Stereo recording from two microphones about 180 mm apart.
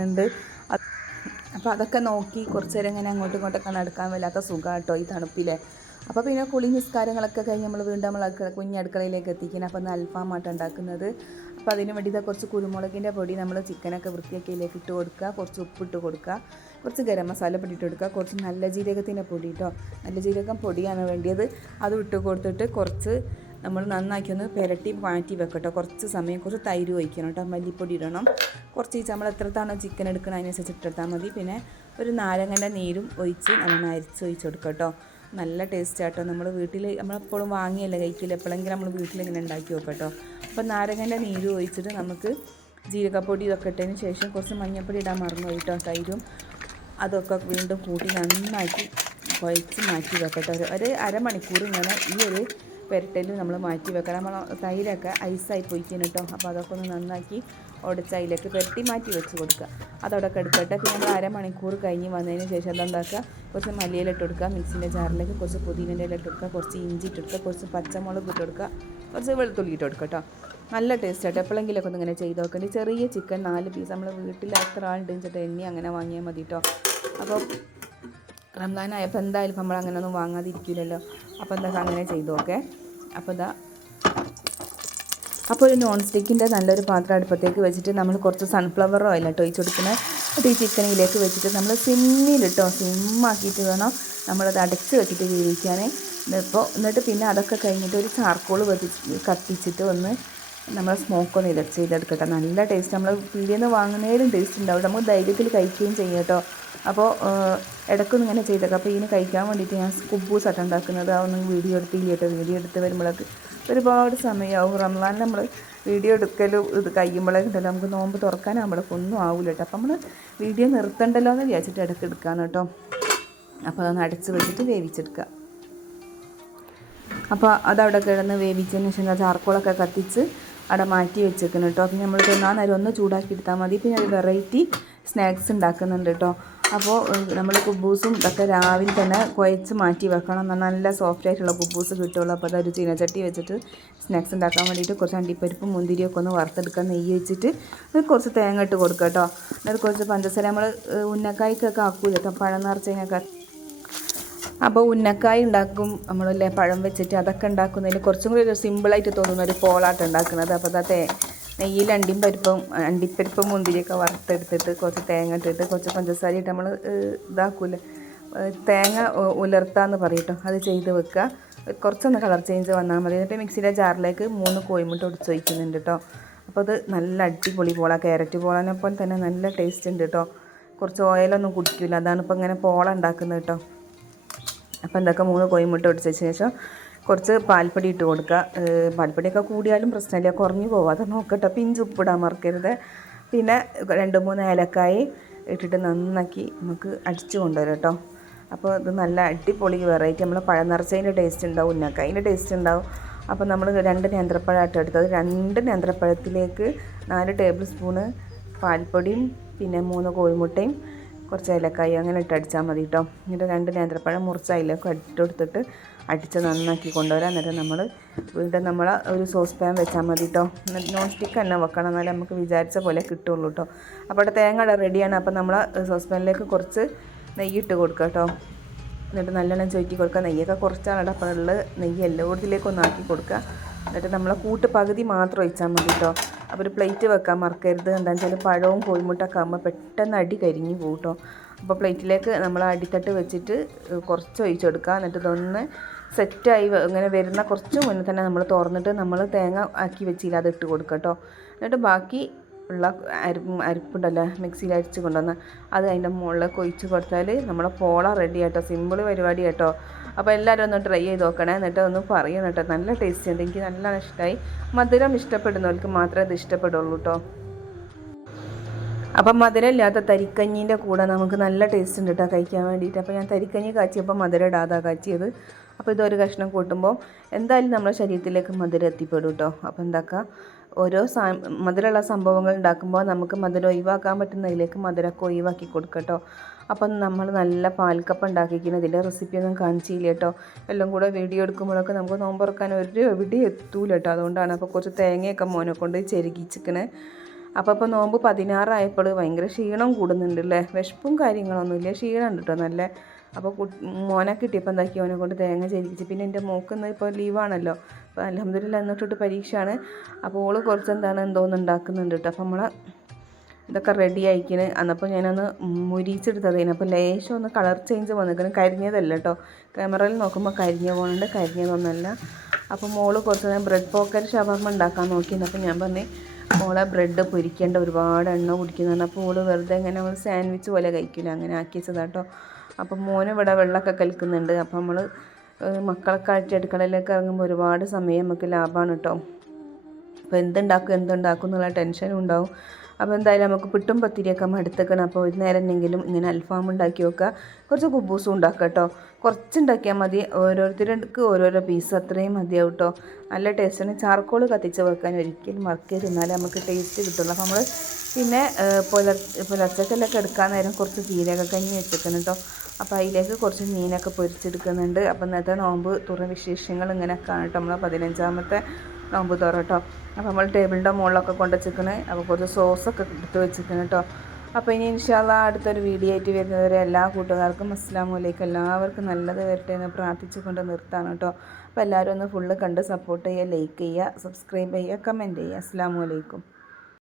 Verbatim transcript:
ഉണ്ട്. അപ്പോൾ അതൊക്കെ നോക്കി കുറച്ച് നേരം ഇങ്ങനെ അങ്ങോട്ടും ഇങ്ങോട്ടൊക്കെ നടക്കാൻ വല്ലാത്ത സുഖമാട്ടോ ഈ തണുപ്പിലെ. അപ്പോൾ പിന്നെ കുളി നിസ്കാരങ്ങളൊക്കെ കഴിഞ്ഞ് നമ്മൾ വീണ്ടും നമ്മൾ അടുക്കള കുഞ്ഞടുക്കളയിലേക്ക് എത്തിക്കുന്നത്. അപ്പോൾ ഒന്ന് അൽഫാമായിട്ട് ഉണ്ടാക്കുന്നത്. അപ്പോൾ അതിന് വേണ്ടി ഇതാ കുറച്ച് കുരുമുളകിൻ്റെ പൊടി നമ്മൾ ചിക്കനൊക്കെ വൃത്തിയാക്കിയിലേക്ക് ഇട്ട് കൊടുക്കുക, കുറച്ച് ഉപ്പിട്ട് കൊടുക്കുക, കുറച്ച് ഗരം മസാല പൊടി ഇട്ട് കൊടുക്കുക, കുറച്ച് നല്ല ജീരകത്തിൻ്റെ പൊടി കേട്ടോ, നല്ല ജീരകം പൊടിയാണ് വേണ്ടിയത്. അത് ഇട്ട് കൊടുത്തിട്ട് കുറച്ച് നമ്മൾ നന്നാക്കി ഒന്ന് പുരട്ടി മാറ്റി വെക്കട്ടോ. കുറച്ച് സമയം കുറച്ച് തൈര് ഒഴിക്കണം കേട്ടോ, മല്ലിപ്പൊടി ഇടണം. കുറച്ച് നമ്മൾ എത്രത്താണോ ചിക്കൻ എടുക്കണം അതിനനുസരിച്ച് ഇട്ടെടുത്താൽ മതി. പിന്നെ ഒരു നാരങ്ങൻ്റെ നീരും ഒഴിച്ച് നമ്മൾ അരിച്ച് ഒഴിച്ച് കൊടുക്കുക കേട്ടോ. നല്ല ടേസ്റ്റ് ആട്ടോ. നമ്മൾ വീട്ടിൽ നമ്മളെപ്പോഴും വാങ്ങിയല്ലേ കഴിക്കില്ല, എപ്പോഴെങ്കിലും നമ്മൾ വീട്ടിലിങ്ങനെ ഉണ്ടാക്കി വെക്കാം കേട്ടോ. അപ്പോൾ നാരങ്ങൻ്റെ നീര് ഒഴിച്ചിട്ട് നമുക്ക് ജീരകപ്പൊടി ഇതൊക്കെ ഇട്ടതിന് ശേഷം കുറച്ച് മഞ്ഞൾപ്പൊടി ഇടാൻ മറന്നു കേട്ടോ, തൈരും അതൊക്കെ വീണ്ടും കൂട്ടി നന്നാക്കി കുഴച്ച് മാറ്റി വെക്കട്ടോ. ഒരു അരമണിക്കൂർ ഇങ്ങനെ ഈ ഒരു പുരട്ടലും നമ്മൾ മാറ്റി വെക്കണം. നമ്മൾ തൈരൊക്കെ ഐസായി പോയിക്കണം കേട്ടോ. അപ്പോൾ അതൊക്കെ ഒന്ന് നന്നാക്കി ഉടച്ച് അതിലേക്ക് പുരട്ടി മാറ്റി വെച്ച് കൊടുക്കുക. അതോടൊക്കെ എടുക്കട്ടെ. പിന്നെ നമ്മൾ അരമണിക്കൂർ കഴിഞ്ഞ് വന്നതിന് ശേഷം എന്താക്കുക, കുറച്ച് മല്ലിയില ഇട്ട് കൊടുക്കുക, മിക്സിൻ്റെ ജാറിലേക്ക് കുറച്ച് പുതിനേൻ്റെ ഇല ഇട്ട് കൊടുക്കുക, കുറച്ച് ഇഞ്ചി ഇട്ട് കൊടുക്കുക, കുറച്ച് പച്ചമുളക് ഇട്ട് കൊടുക്കുക, കുറച്ച് വെളുത്തുള്ളി ഇട്ട് കൊടുക്കുക കേട്ടോ. നല്ല ടേസ്റ്റ് ആയിട്ട് എപ്പോഴെങ്കിലൊക്കെ ഒന്ന് ഇങ്ങനെ ചെയ്ത് നോക്കണ്ടി. ചെറിയ ചിക്കൻ നാല് പീസ് നമ്മൾ വീട്ടിൽ എത്ര ആളുണ്ട് വെച്ചിട്ട് എണ്ണി അങ്ങനെ വാങ്ങിയാൽ മതി കേട്ടോ. അപ്പോൾ റംസാനായപ്പോൾ എന്തായാലും നമ്മൾ അങ്ങനെ ഒന്നും വാങ്ങാതിരിക്കില്ലല്ലോ. അപ്പോൾ എന്താ അങ്ങനെ ചെയ്തു നോക്കേ. അപ്പോൾ ഇതാ അപ്പോൾ ഒരു നോൺ സ്റ്റിക്കിൻ്റെ നല്ലൊരു പാത്രം അടുപ്പത്തേക്ക് വെച്ചിട്ട് നമ്മൾ കുറച്ച് സൺഫ്ലവർ ഓയിൽ ഇട്ട് ഒഴിച്ച് കൊടുക്കുന്നത്. അപ്പോൾ ഈ ചിക്കനിലേക്ക് വെച്ചിട്ട് നമ്മൾ സിമ്മിലിട്ടോ സിമ്മാക്കിയിട്ട് വേണം നമ്മളത് അടച്ച് വെച്ചിട്ട് വേവിക്കാൻ. ഇപ്പോൾ എന്നിട്ട് പിന്നെ അതൊക്കെ കഴിഞ്ഞിട്ട് ഒരു ചാർക്കോൾ വെച്ച് കത്തിച്ചിട്ട് ഒന്ന് നമ്മൾ സ്മോക്കൊന്ന് ഇത് ചെയ്തെടുക്കട്ടെ. നല്ല ടേസ്റ്റ്. നമ്മൾ പീടിയിൽ നിന്ന് വാങ്ങുന്നതിലും ടേസ്റ്റ് ഉണ്ടാവും. നമുക്ക് ധൈര്യത്തിൽ കഴിക്കുകയും ചെയ്യും കേട്ടോ. അപ്പോൾ ഇടയ്ക്കൊന്നും ഇങ്ങനെ ചെയ്തേക്കാം. അപ്പോൾ ഇതിന് കഴിക്കാൻ വേണ്ടിയിട്ട് ഞാൻ കുബൂസായിട്ട് ഉണ്ടാക്കുന്നത്. അതൊന്നും വീഡിയോ എടുത്തില്ല കേട്ടോ. വീഡിയോ എടുത്ത് വരുമ്പോഴേക്ക് ഒരുപാട് സമയമാവും. റംസാനിൽ നമ്മൾ വീഡിയോ എടുക്കലും ഇത് കഴിയുമ്പോഴേക്കും ഉണ്ടല്ലോ നമുക്ക് നോമ്പ് തുറക്കാനാകുമ്പോഴേക്കും ഒന്നും ആവില്ല കേട്ടോ. അപ്പോൾ നമ്മൾ വീഡിയോ നിർത്തണ്ടല്ലോ എന്ന് വിചാരിച്ചിട്ട് ഇടയ്ക്ക് എടുക്കാമെന്ന് കേട്ടോ. അപ്പോൾ അതൊന്ന് അടച്ച് വെച്ചിട്ട് വേവിച്ചെടുക്കുക. അപ്പോൾ അതവിടെ കിടന്ന് വേവിച്ചതിന് ശേഷം ചാർക്കോളൊക്കെ കത്തിച്ച് അവിടെ മാറ്റി വെച്ചേക്കണം കേട്ടോ. പിന്നെ നമ്മൾ തിന്നാൻ നേരം ഒന്ന് ചൂടാക്കി എടുത്താൽ മതി. പിന്നെ ഒരു വെറൈറ്റി സ്നാക്സ് ഉണ്ടാക്കുന്നുണ്ട് കേട്ടോ. അപ്പോൾ നമ്മൾ കുബൂസും ഇതൊക്കെ രാവിലെ തന്നെ കുഴച്ച് മാറ്റി വെക്കണം. നല്ല സോഫ്റ്റ് ആയിട്ടുള്ള കുബൂസ് കിട്ടുള്ളൂ. അപ്പോൾ അതൊരു ചീനച്ചട്ടി വെച്ചിട്ട് സ്നാക്സ് ഉണ്ടാക്കാൻ വേണ്ടിയിട്ട് കുറച്ച് അണ്ടിപ്പരിപ്പും മുന്തിരിയൊക്കെ ഒന്ന് വറുത്തെടുക്കാൻ നെയ്യ് വെച്ചിട്ട് അത് കുറച്ച് തേങ്ങ ഇട്ട് കൊടുക്കുക കേട്ടോ. എന്നിട്ട് കുറച്ച് പഞ്ചസാര നമ്മൾ ഉന്നക്കായ്ക്കൊക്കെ ആക്കൂല കേട്ടോ, പഴം നിറച്ചതിനൊക്കെ. അപ്പോൾ ഉന്നക്കായ് ഉണ്ടാക്കും നമ്മളല്ലേ പഴം വെച്ചിട്ട്. അതൊക്കെ ഉണ്ടാക്കുന്നതിന് കുറച്ചും കൂടി ഒരു സിമ്പിളായിട്ട് തോന്നുന്ന ഒരു പോളാട്ട് ഉണ്ടാക്കുന്നത്. അപ്പോൾ അതെ നെയ്യിൽ അണ്ടിയും പരിപ്പും അണ്ടിപ്പരിപ്പും മുന്തിരിയൊക്കെ വറുത്തെടുത്തിട്ട് കുറച്ച് തേങ്ങ ഇട്ടിട്ട് കുറച്ച് പഞ്ചസാര ഇട്ട് നമ്മൾ ഇതാക്കൂല, തേങ്ങ ഉലർത്താന്ന് പറയും കേട്ടോ. അത് ചെയ്ത് വെക്കുക. കുറച്ചൊന്ന് കളർ ചേഞ്ച് വന്നാൽ മതി. എന്നിട്ട് മിക്സിയുടെ ജാറിലേക്ക് മൂന്ന് കോഴിമുട്ട ഒടിച്ച് വയ്ക്കുന്നുണ്ട് കേട്ടോ. അപ്പോൾ അത് നല്ല അടിപൊളി പോള, ക്യാരറ്റ് പോളനെപ്പോലെ തന്നെ നല്ല ടേസ്റ്റ് ഉണ്ട് കേട്ടോ. കുറച്ച് ഓയിലൊന്നും കുടിക്കില്ല. അതാണ് ഇപ്പോൾ ഇങ്ങനെ പോള ഉണ്ടാക്കുന്നത് കേട്ടോ. അപ്പോൾ എന്തൊക്കെ മൂന്ന് കോഴിമുട്ട ഒടിച്ചതിന് ശേഷം കുറച്ച് പാൽപ്പൊടി ഇട്ട് കൊടുക്കുക. പാൽപ്പൊടിയൊക്കെ കൂടിയാലും പ്രശ്നമില്ല, കുറഞ്ഞു പോവാതെ നോക്കട്ടെ. പിഞ്ച് ഉപ്പിടാൻ മറക്കരുത്. പിന്നെ രണ്ട് മൂന്ന് ഏലക്കായ ഇട്ടിട്ട് നന്നാക്കി നമുക്ക് അടിച്ചു കൊണ്ടുവരാം കേട്ടോ. അപ്പോൾ ഇത് നല്ല അടിപൊളി വെറൈറ്റി. നമ്മൾ പഴം നിറച്ചതിൻ്റെ ടേസ്റ്റ് ഉണ്ടാവും, ഉന്നക്കായതിൻ്റെ ടേസ്റ്റ് ഉണ്ടാവും. അപ്പോൾ നമ്മൾ രണ്ട് നേന്ത്രപ്പഴമായിട്ട് എടുത്തത്. രണ്ട് നേന്ത്രപ്പഴത്തിലേക്ക് നാല് ടേബിൾ സ്പൂണ് പാൽപ്പൊടിയും പിന്നെ മൂന്ന് കോഴിമുട്ടയും കുറച്ച് ഏലക്കായും അങ്ങനെ ഇട്ട് അടിച്ചാൽ മതി കേട്ടോ. എന്നിട്ട് രണ്ട് നേന്ത്രപ്പഴം മുറിച്ച് അതിലേക്ക് ഇട്ടെടുത്തിട്ട് അടിച്ച് നന്നാക്കി കൊണ്ടുവരാം. എന്നിട്ട് നമ്മൾ വീണ്ടും നമ്മൾ ഒരു സോസ് പാൻ വെച്ചാൽ മതി കേട്ടോ. നോൺ സ്റ്റിക്ക് തന്നെ വെക്കണം, എന്നാലേ നമുക്ക് വിചാരിച്ച പോലെ കിട്ടുള്ളൂ കേട്ടോ. അപ്പോൾ അവിടെ തേങ്ങ റെഡിയാണ്. അപ്പോൾ നമ്മൾ സോസ് പാനിലേക്ക് കുറച്ച് നെയ്യിട്ട് കൊടുക്കുക കേട്ടോ. എന്നിട്ട് നല്ലോണം ചുറ്റി കൊടുക്കുക. നെയ്യൊക്കെ കുറച്ചാണ് അപ്പോൾ ഉള്ളത്, നെയ്യ് എല്ലായിടത്തിലേക്കൊന്നും ആക്കി കൊടുക്കുക. എന്നിട്ട് നമ്മൾ കൂട്ട് പകുതി മാത്രം ഒഴിച്ചാൽ മതി കേട്ടോ. അപ്പോൾ ഒരു പ്ലേറ്റ് വെക്കാൻ മറക്കരുത്. എന്താണെന്ന് വെച്ചാൽ പഴവും കോഴിമുട്ടൊക്കെ ആകുമ്പോൾ പെട്ടെന്ന് അടി കരിഞ്ഞ് പോകും കേട്ടോ. അപ്പോൾ പ്ലേറ്റിലേക്ക് നമ്മൾ അടിത്തട്ട് വെച്ചിട്ട് കുറച്ച് ഒഴിച്ചെടുക്കുക. എന്നിട്ട് ഇതൊന്ന് സെറ്റായി ഇങ്ങനെ വരുന്ന കുറച്ച് മുന്നേ തന്നെ നമ്മൾ തുറന്നിട്ട് നമ്മൾ തേങ്ങ ആക്കി വെച്ചില്ല അത് ഇട്ട് കൊടുക്കുക കേട്ടോ. എന്നിട്ട് ബാക്കി ഉള്ള അരിപ്പ് അരിപ്പുണ്ടല്ലോ മിക്സിയിൽ അരിച്ച് കൊണ്ടുവന്ന് അത് അതിൻ്റെ മുകളിലേക്ക് ഒഴിച്ച് കൊടുത്താൽ നമ്മളെ പോള റെഡി ആട്ടോ. സിമ്പിൾ പരിപാടി കേട്ടോ. അപ്പോൾ എല്ലാവരും ഒന്ന് ട്രൈ ചെയ്ത് നോക്കണേ. എന്നിട്ട് ഒന്ന് പറയണം കേട്ടോ. നല്ല ടേസ്റ്റ് ഉണ്ട്, എനിക്ക് നല്ല ഇഷ്ടമായി. മധുരം ഇഷ്ടപ്പെടുന്നവർക്ക് മാത്രമേ ഇത് ഇഷ്ടപ്പെടുള്ളൂ കേട്ടോ. അപ്പം മധുരം ഇല്ലാത്ത തരിക്കഞ്ഞീൻ്റെ കൂടെ നമുക്ക് നല്ല ടേസ്റ്റ് ഉണ്ട് കേട്ടോ കഴിക്കാൻ വേണ്ടിയിട്ട്. അപ്പോൾ ഞാൻ തരിക്കഞ്ഞി കാച്ചിയപ്പോൾ മധുരം ഇടാതെ കാച്ചിയത്. അപ്പോൾ ഇതൊരു കഷ്ണം കൂട്ടുമ്പോൾ എന്തായാലും നമ്മുടെ ശരീരത്തിലേക്ക് മധുരം എത്തിപ്പെടും കേട്ടോ. അപ്പോൾ എന്താക്കുക, ഓരോ സാ മധുരമുള്ള സംഭവങ്ങൾ ഉണ്ടാക്കുമ്പോൾ നമുക്ക് മധുരം ഒഴിവാക്കാൻ പറ്റുന്നതിലേക്ക് മധുരമൊക്കെ ഒഴിവാക്കി കൊടുക്കട്ടോ. അപ്പം നമ്മൾ നല്ല പാൽക്കപ്പം ഉണ്ടാക്കിയിരിക്കുന്നത് ഇതിൻ്റെ റെസിപ്പിയൊന്നും കാണിച്ചില്ല കേട്ടോ. എല്ലാം കൂടെ വീഡിയോ എടുക്കുമ്പോഴൊക്കെ നമുക്ക് നോമ്പ് തുറക്കാൻ ഒരു എവിടെ എത്തൂല കേട്ടോ. അതുകൊണ്ടാണ് അപ്പോൾ കുറച്ച് തേങ്ങയൊക്കെ മോനെ കൊണ്ട് ചെരുകിച്ചിക്കണേ. അപ്പോൾ ഇപ്പോൾ നോമ്പ് പതിനാറായപ്പോൾ ഭയങ്കര ക്ഷീണം കൂടുന്നുണ്ടല്ലേ. വിശപ്പും കാര്യങ്ങളൊന്നുമില്ല, ക്ഷീണം ഉണ്ട് കേട്ടോ നല്ല. അപ്പോൾ മോനെ കിട്ടിയപ്പോൾ എന്താക്കി മോനെ കൊണ്ട് തേങ്ങ ചെരിക്കിച്ച്. പിന്നെ എൻ്റെ മോക്കുന്ന ഇപ്പോൾ ലീവാണല്ലോ. അപ്പോൾ അൽഹംദുലില്ലാഹ് എന്നിട്ടിട്ട് പരീക്ഷയാണ്. അപ്പോൾ ഓള് കുറച്ച് എന്താണ് എന്തോന്ന് ഉണ്ടാക്കുന്നുണ്ട് കേട്ടോ. അപ്പോൾ നമ്മളെ ഇതൊക്കെ റെഡി ആയിക്കണ്. അന്നപ്പോൾ ഞാനൊന്ന് മുരിച്ചെടുത്തതേന്. അപ്പോൾ ലേശം ഒന്ന് കളർ ചേഞ്ച് വന്നിരിക്കണം, കരിഞ്ഞതല്ല കേട്ടോ. ക്യാമറയിൽ നോക്കുമ്പോൾ കരിഞ്ഞ പോകുന്നുണ്ട്, കരിഞ്ഞതൊന്നുമല്ല. അപ്പോൾ മോള് കുറച്ച് നേരം ബ്രെഡ് പോക്കറ്റ് ഷവർമ ഉണ്ടാക്കാൻ നോക്കിയിരുന്നു. അപ്പോൾ ഞാൻ പറഞ്ഞു മോളെ ബ്രെഡ് പൊരിക്കേണ്ട, ഒരുപാട് എണ്ണ കുടിക്കുന്നതാണ്. അപ്പോൾ മോള് വെറുതെ ഇങ്ങനെ നമ്മൾ സാൻഡ്വിച്ച് പോലെ കഴിക്കില്ല, അങ്ങനെ ആക്കി വെച്ചതാട്ടോ. അപ്പം മോനും ഇവിടെ വെള്ളമൊക്കെ കലക്കുന്നുണ്ട്. അപ്പോൾ നമ്മൾ മക്കളൊക്കെ ആയിട്ട് അടുക്കളയിലേക്ക് ഇറങ്ങുമ്പോൾ ഒരുപാട് സമയം നമുക്ക് ലാഭമാണ് കേട്ടോ. അപ്പോൾ എന്തുണ്ടാക്കും എന്തുണ്ടാക്കും എന്നുള്ള ടെൻഷനും ഉണ്ടാവും. അപ്പോൾ എന്തായാലും നമുക്ക് പിട്ടും പത്തിരിയൊക്കെ മടുത്തേക്കണം. അപ്പോൾ ഒരു നേരം എന്തെങ്കിലും ഇങ്ങനെ അൽഫാം ഉണ്ടാക്കി വെക്കുക, കുറച്ച് കുബൂസും ഉണ്ടാക്കുക കേട്ടോ. കുറച്ചുണ്ടാക്കിയാൽ മതി, ഓരോരുത്തർക്ക് ഓരോരോ പീസ് അത്രയും മതിയാവും കേട്ടോ. നല്ല ടേസ്റ്റാണ്. ചാർക്കോൾ കത്തിച്ച് വെക്കാൻ ഒരിക്കലും മറക്കരുത്, എന്നാലേ നമുക്ക് ടേസ്റ്റ് കിട്ടുള്ളൂ. അപ്പോൾ നമ്മൾ പിന്നെ പുലർ പുലർച്ചക്കലൊക്കെ എടുക്കാൻ നേരം കുറച്ച് ജീരക കഞ്ഞി വെച്ചേക്കണം കേട്ടോ. അപ്പോൾ അതിലേക്ക് കുറച്ച് മീനൊക്കെ പൊരിച്ചെടുക്കുന്നുണ്ട്. അപ്പോൾ ഇന്നത്തെ നോമ്പ് തുറ വിശേഷങ്ങൾ ഇങ്ങനെയൊക്കെയാണ് കേട്ടോ. നമ്മൾ പതിനഞ്ചാമത്തെ നോമ്പ് തുറ കേട്ടോ. അപ്പോൾ നമ്മൾ ടേബിളിൻ്റെ മുകളിലൊക്കെ കൊണ്ട് വെച്ചിരിക്കണേ. അപ്പോൾ കുറച്ച് സോസൊക്കെ എടുത്ത് വെച്ചിരിക്കണം കേട്ടോ. അപ്പോൾ ഇനി ഇൻഷാ അല്ലാഹ് അടുത്തൊരു വീഡിയോ ആയിട്ട് വരുന്നവരെ എല്ലാ കൂട്ടുകാർക്കും അസ്സലാമു അലൈക്കും, എല്ലാവർക്കും നല്ലത് വരട്ടെ എന്ന് പ്രാർത്ഥിച്ചുകൊണ്ട് നിർത്താണ് കേട്ടോ. അപ്പോൾ എല്ലാവരും ഒന്ന് ഫുള്ള് കണ്ട് സപ്പോർട്ട് ചെയ്യുക, ലൈക്ക് ചെയ്യുക, സബ്സ്ക്രൈബ് ചെയ്യുക, കമൻറ്റ് ചെയ്യുക. അസ്സലാമു അലൈക്കും.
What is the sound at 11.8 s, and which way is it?
Speech, 10° right (ahead or behind).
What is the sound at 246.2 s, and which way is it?
A woman's voice, 5° right (ahead or behind).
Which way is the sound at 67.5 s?
5° right (ahead or behind).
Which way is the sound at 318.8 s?
10° right (ahead or behind).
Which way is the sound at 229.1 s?
5° right (ahead or behind).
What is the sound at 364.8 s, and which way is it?
A woman's voice, 10° right (ahead or behind).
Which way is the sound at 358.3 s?
5° right (ahead or behind).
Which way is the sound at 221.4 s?
5° right (ahead or behind).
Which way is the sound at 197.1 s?
15° right (ahead or behind).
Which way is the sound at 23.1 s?
5° right (ahead or behind).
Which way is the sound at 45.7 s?
5° right (ahead or behind).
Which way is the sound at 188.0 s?
10° right (ahead or behind).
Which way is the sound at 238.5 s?
20° right (ahead or behind).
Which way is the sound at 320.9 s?
20° right (ahead or behind).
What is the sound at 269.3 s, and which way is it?
A woman's voice, 5° right (ahead or behind).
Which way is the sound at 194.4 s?
5° left (ahead or behind).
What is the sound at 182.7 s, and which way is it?
Speech, 5° right (ahead or behind).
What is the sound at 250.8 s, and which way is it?
A woman's voice, 5° right (ahead or behind).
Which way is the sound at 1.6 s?
20° right (ahead or behind).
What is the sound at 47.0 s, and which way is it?
Speech, 10° right (ahead or behind).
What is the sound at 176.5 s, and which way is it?
Speech, 10° right (ahead or behind).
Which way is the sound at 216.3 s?
10° right (ahead or behind).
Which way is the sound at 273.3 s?
10° right (ahead or behind).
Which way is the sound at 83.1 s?
5° right (ahead or behind).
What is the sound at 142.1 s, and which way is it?
A woman's voice, 10° right (ahead or behind).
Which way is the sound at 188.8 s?
5° right (ahead or behind).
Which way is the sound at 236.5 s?
5° right (ahead or behind).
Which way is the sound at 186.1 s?
5° right (ahead or behind).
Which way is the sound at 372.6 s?
20° right (ahead or behind).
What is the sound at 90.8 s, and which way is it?
A woman's voice, centre (ahead or behind).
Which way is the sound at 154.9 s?
Centre (ahead or behind).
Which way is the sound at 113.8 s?
10° right (ahead or behind).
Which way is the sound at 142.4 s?
Centre (ahead or behind).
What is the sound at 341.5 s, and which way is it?
A woman's voice, 5° right (ahead or behind).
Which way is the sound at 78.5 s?
5° right (ahead or behind).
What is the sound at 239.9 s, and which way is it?
A woman's voice, 5° left (ahead or behind).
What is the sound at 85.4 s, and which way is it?
A woman's voice, 20° right (ahead or behind).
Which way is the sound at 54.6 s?
10° right (ahead or behind).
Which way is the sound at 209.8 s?
20° right (ahead or behind).